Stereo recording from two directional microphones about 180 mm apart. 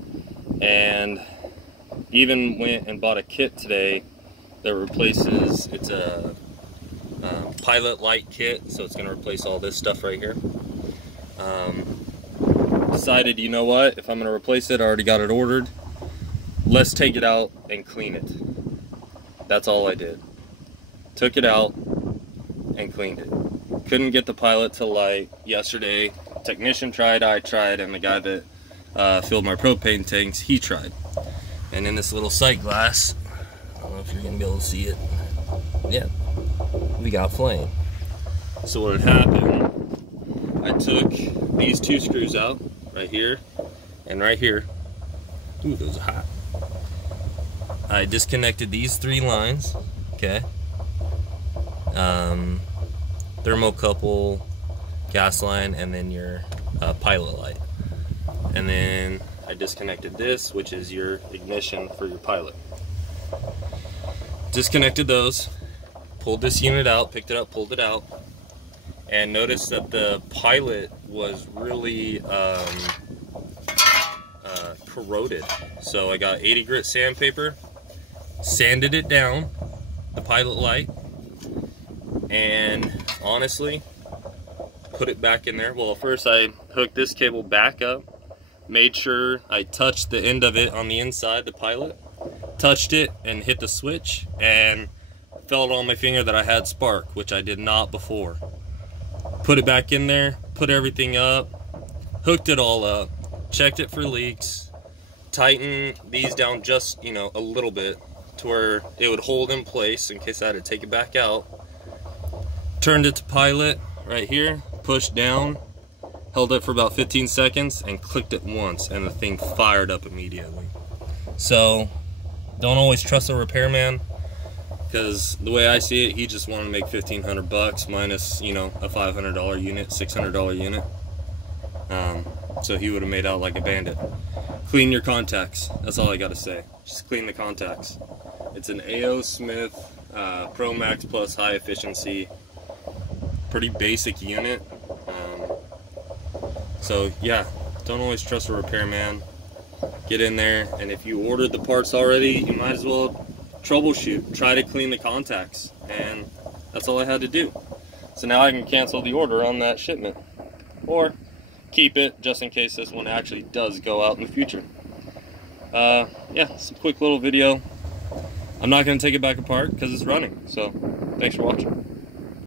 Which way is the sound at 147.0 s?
45° right (ahead or behind).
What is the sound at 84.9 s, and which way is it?
Speech, 85° right.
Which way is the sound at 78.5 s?
90° right.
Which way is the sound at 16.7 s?
75° right (ahead or behind).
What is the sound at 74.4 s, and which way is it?
Cutlery, 75° right (ahead or behind).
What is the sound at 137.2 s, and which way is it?
Speech, 60° right (ahead or behind).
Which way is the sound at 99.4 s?
50° right (ahead or behind).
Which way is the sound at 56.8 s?
90° right.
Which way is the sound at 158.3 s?
55° right (ahead or behind).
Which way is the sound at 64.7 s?
65° right (ahead or behind).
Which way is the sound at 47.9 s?
65° right (ahead or behind).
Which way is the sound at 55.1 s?
60° right (ahead or behind).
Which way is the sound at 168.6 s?
45° right (ahead or behind).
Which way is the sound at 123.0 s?
65° right (ahead or behind).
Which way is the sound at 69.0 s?
90° right.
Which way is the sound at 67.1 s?
75° right (ahead or behind).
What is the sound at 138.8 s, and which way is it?
Speech, 75° right (ahead or behind).